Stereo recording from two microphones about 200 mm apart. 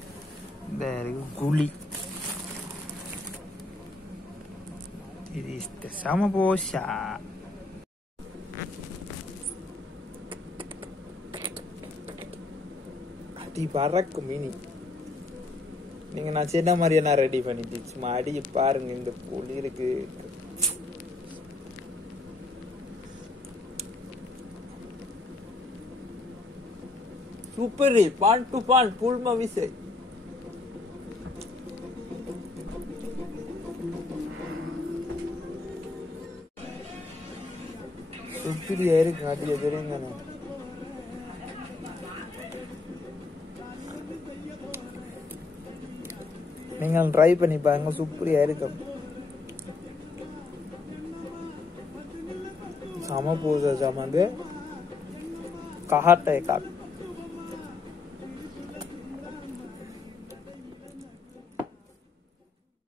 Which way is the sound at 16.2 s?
30° right (ahead or behind).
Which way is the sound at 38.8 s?
10° right (ahead or behind).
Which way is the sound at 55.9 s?
10° right (ahead or behind).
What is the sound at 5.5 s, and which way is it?
Speech, 5° left (ahead or behind).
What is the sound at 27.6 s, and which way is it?
Speech, 35° right (ahead or behind).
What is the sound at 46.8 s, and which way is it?
Speech, 10° right (ahead or behind).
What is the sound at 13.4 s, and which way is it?
Speech, 30° right (ahead or behind).